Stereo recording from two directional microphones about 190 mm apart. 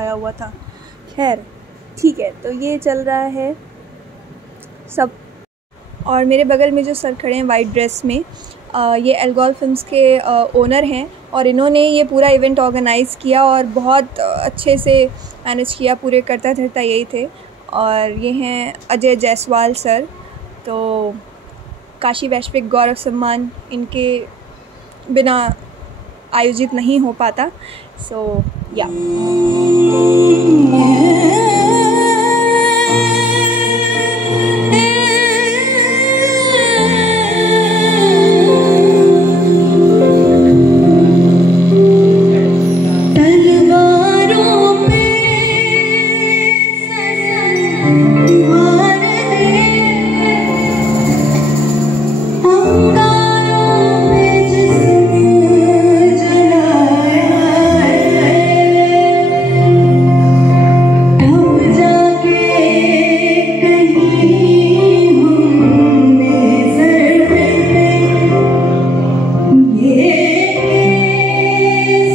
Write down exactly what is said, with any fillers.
आया हुआ था। खैर ठीक है, तो ये चल रहा है सब। और मेरे बगल में जो सर खड़े हैं वाइट ड्रेस में, आ, ये एल्गोल फिल्म्स के आ, ओनर हैं और इन्होंने ये पूरा इवेंट ऑर्गेनाइज़ किया और बहुत अच्छे से मैनेज किया। पूरे करता धरता यही थे। और ये हैं अजय जायसवाल सर, तो काशी वैश्विक गौरव सम्मान इनके बिना आयोजित नहीं हो पाता। सो या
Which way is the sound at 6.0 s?
35° right (ahead or behind).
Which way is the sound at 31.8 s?
15° left (ahead or behind).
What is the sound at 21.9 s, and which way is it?
Speech, 30° right (ahead or behind).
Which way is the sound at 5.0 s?
10° right (ahead or behind).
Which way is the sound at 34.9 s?
45° right (ahead or behind).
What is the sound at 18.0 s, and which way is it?
Speech, 30° right (ahead or behind).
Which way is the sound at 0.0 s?
15° right (ahead or behind).